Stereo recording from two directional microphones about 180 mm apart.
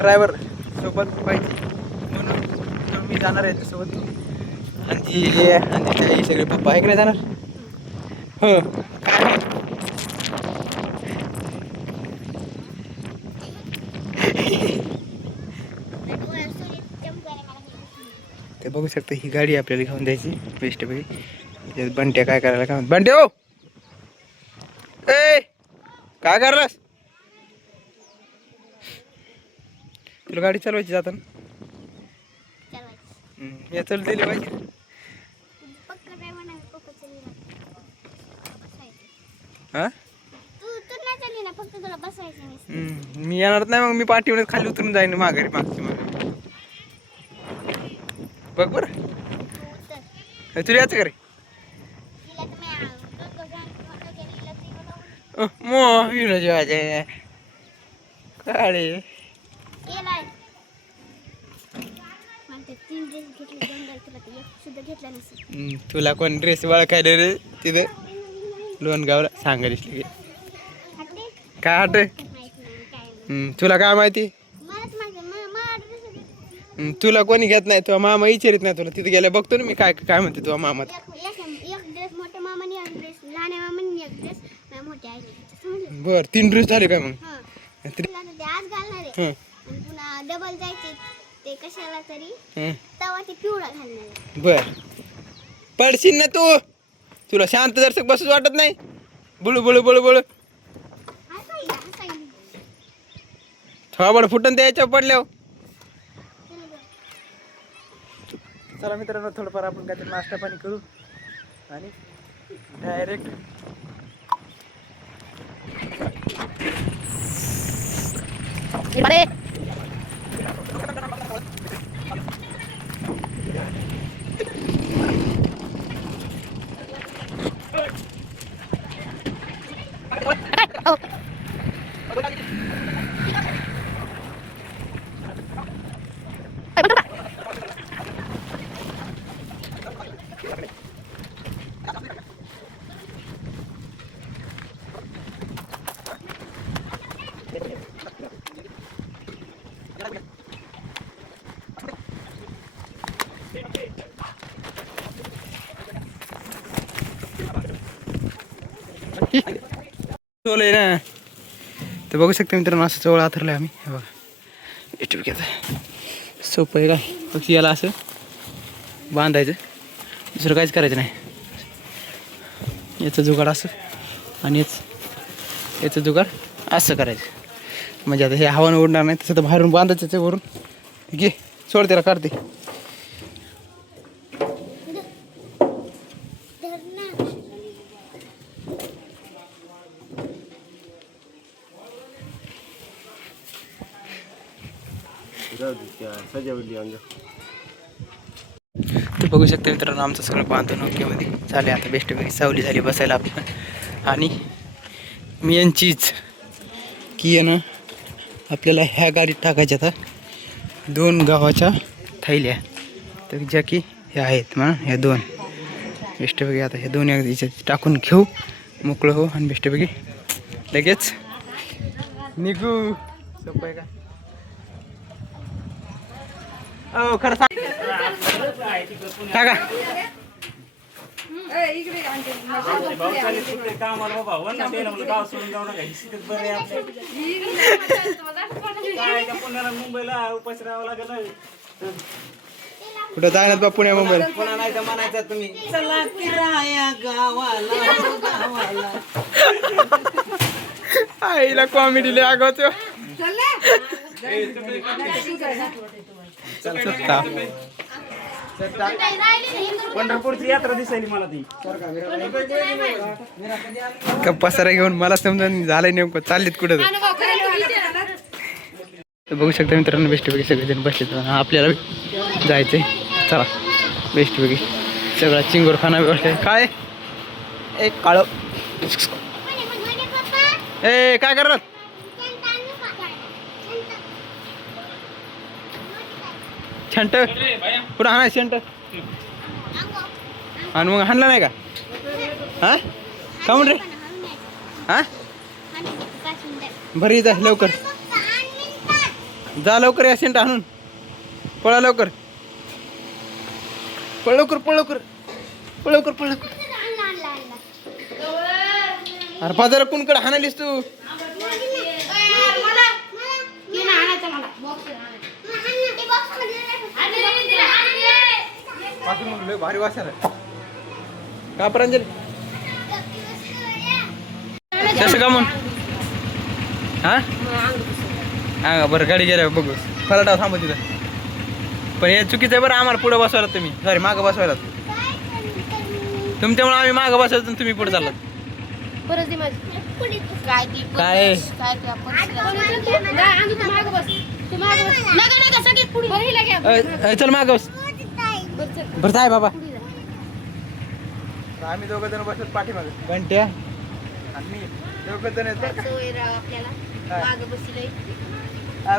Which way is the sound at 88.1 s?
15° right (ahead or behind).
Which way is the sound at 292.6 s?
40° right (ahead or behind).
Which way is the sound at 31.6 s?
Centre (ahead or behind).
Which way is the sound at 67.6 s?
50° right (ahead or behind).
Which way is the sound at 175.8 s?
25° right (ahead or behind).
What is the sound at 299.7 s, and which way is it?
Speech, 30° right (ahead or behind).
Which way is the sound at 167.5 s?
35° right (ahead or behind).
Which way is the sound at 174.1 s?
30° right (ahead or behind).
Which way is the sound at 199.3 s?
35° right (ahead or behind).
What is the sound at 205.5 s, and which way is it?
Speech, 25° right (ahead or behind).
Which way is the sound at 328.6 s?
Centre (ahead or behind).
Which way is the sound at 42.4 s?
5° right (ahead or behind).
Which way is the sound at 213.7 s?
5° right (ahead or behind).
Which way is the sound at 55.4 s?
5° right (ahead or behind).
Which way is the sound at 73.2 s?
25° right (ahead or behind).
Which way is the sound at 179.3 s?
40° right (ahead or behind).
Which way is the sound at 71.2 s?
10° right (ahead or behind).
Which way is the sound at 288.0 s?
25° right (ahead or behind).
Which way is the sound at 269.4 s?
5° right (ahead or behind).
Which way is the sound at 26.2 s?
5° right (ahead or behind).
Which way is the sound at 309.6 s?
25° right (ahead or behind).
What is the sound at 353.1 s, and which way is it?
Speech, 40° right (ahead or behind).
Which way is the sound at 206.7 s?
40° right (ahead or behind).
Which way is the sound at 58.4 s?
10° left (ahead or behind).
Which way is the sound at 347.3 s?
40° left (ahead or behind).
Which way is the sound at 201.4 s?
20° right (ahead or behind).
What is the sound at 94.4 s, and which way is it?
Speech, 45° right (ahead or behind).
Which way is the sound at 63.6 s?
40° right (ahead or behind).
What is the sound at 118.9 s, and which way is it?
Speech, 5° right (ahead or behind).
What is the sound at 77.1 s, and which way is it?
Speech, 45° right (ahead or behind).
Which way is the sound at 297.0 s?
50° right (ahead or behind).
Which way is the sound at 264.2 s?
5° right (ahead or behind).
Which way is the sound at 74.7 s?
20° right (ahead or behind).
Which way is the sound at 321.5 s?
20° left (ahead or behind).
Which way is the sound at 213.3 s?
20° right (ahead or behind).